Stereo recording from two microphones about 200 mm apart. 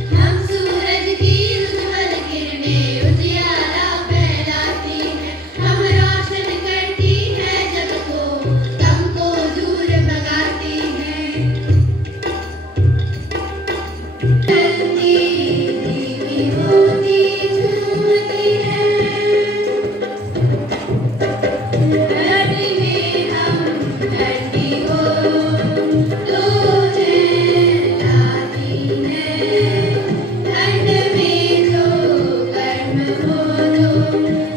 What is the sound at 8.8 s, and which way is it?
Music, 55° right (ahead or behind).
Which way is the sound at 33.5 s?
55° right (ahead or behind).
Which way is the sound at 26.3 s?
60° right (ahead or behind).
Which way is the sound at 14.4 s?
65° right (ahead or behind).